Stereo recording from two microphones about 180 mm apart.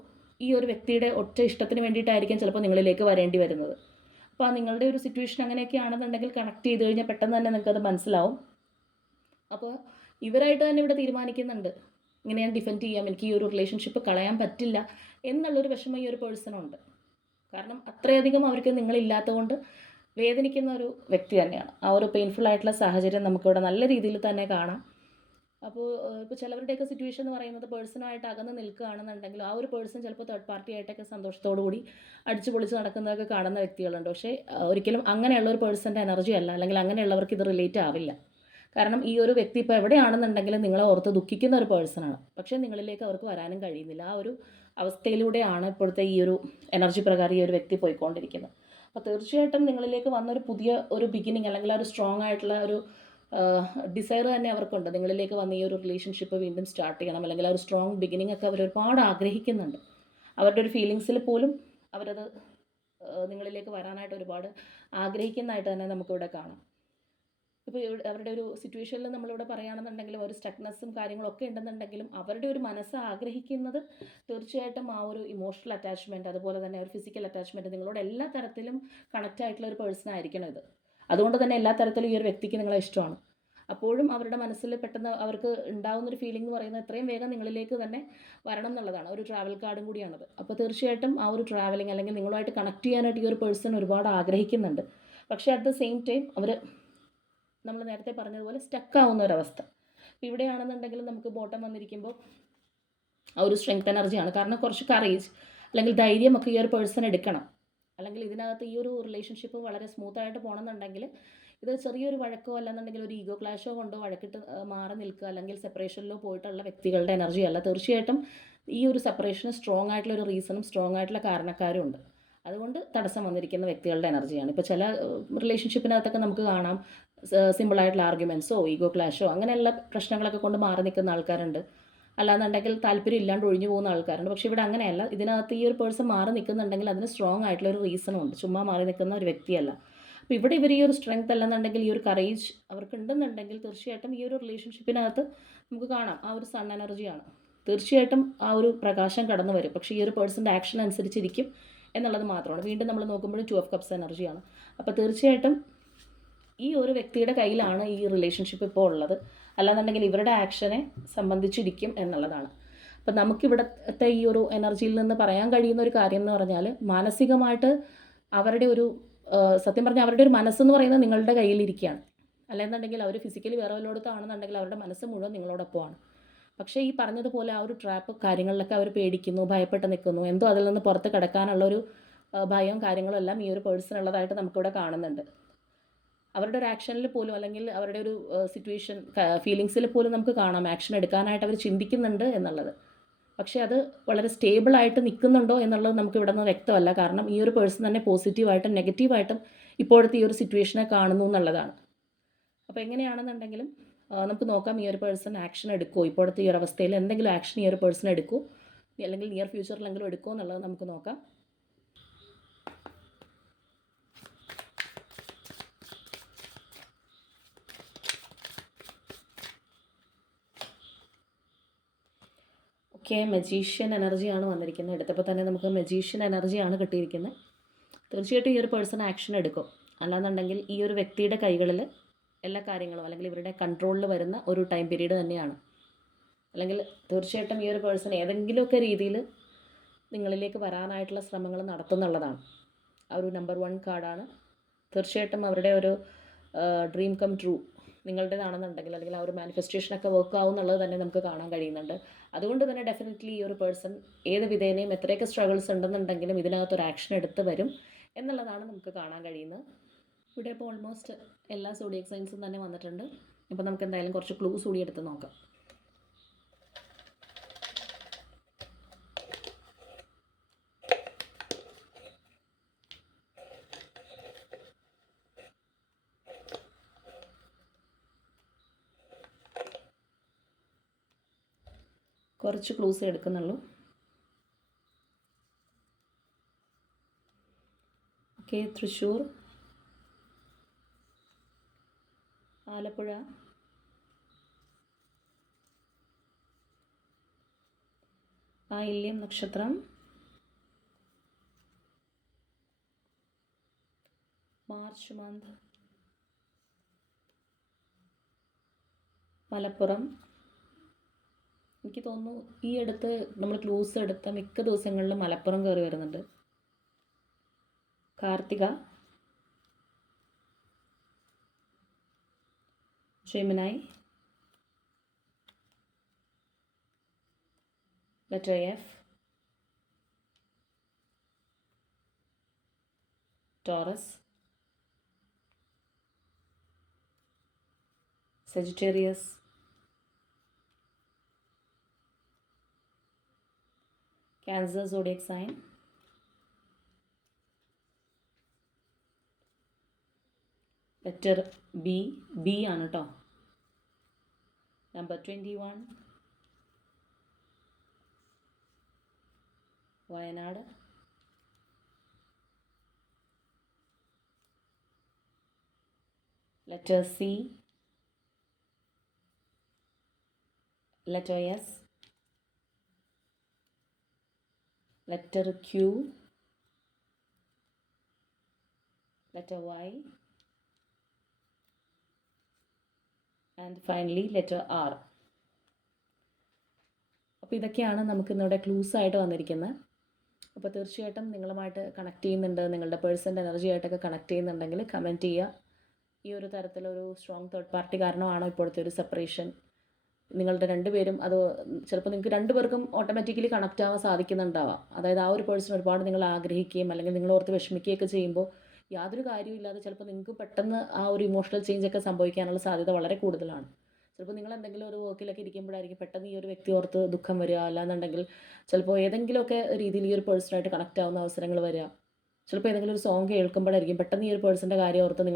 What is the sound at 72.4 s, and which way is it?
A woman's voice, 45° right (ahead or behind).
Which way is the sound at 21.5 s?
45° right (ahead or behind).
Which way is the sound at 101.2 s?
45° right (ahead or behind).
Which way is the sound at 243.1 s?
45° right (ahead or behind).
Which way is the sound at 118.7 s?
50° right (ahead or behind).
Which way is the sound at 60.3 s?
40° right (ahead or behind).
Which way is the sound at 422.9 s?
60° right (ahead or behind).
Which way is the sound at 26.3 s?
35° right (ahead or behind).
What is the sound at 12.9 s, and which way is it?
A woman's voice, 55° right (ahead or behind).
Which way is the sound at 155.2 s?
40° right (ahead or behind).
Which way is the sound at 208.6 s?
45° right (ahead or behind).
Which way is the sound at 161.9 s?
50° right (ahead or behind).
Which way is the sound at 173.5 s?
60° right (ahead or behind).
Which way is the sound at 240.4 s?
45° right (ahead or behind).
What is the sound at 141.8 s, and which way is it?
Speech, 40° right (ahead or behind).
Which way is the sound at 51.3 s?
40° right (ahead or behind).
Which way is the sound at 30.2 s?
55° right (ahead or behind).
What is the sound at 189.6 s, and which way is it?
A woman's voice, 40° right (ahead or behind).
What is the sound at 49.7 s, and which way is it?
Speech, 40° right (ahead or behind).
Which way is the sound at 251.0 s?
40° right (ahead or behind).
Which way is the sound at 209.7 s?
45° right (ahead or behind).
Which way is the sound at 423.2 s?
45° right (ahead or behind).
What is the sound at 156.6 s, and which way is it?
Speech, 45° right (ahead or behind).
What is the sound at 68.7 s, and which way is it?
Speech, 65° right (ahead or behind).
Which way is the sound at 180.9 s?
45° right (ahead or behind).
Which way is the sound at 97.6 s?
50° right (ahead or behind).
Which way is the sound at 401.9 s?
45° right (ahead or behind).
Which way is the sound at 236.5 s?
40° right (ahead or behind).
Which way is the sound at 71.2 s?
60° right (ahead or behind).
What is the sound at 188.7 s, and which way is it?
Speech, 40° right (ahead or behind).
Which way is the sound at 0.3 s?
50° right (ahead or behind).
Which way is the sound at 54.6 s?
45° right (ahead or behind).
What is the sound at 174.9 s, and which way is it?
A woman's voice, 70° right (ahead or behind).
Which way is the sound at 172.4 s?
55° right (ahead or behind).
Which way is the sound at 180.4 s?
60° right (ahead or behind).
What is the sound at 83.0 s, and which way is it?
A woman's voice, 50° right (ahead or behind).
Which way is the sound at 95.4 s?
30° right (ahead or behind).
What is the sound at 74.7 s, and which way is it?
A woman's voice, 45° right (ahead or behind).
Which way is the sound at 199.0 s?
60° right (ahead or behind).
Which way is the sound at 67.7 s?
45° right (ahead or behind).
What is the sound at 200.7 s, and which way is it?
A woman's voice, 45° right (ahead or behind).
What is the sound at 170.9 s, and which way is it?
Speech, 50° right (ahead or behind).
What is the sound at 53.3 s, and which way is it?
Speech, 50° right (ahead or behind).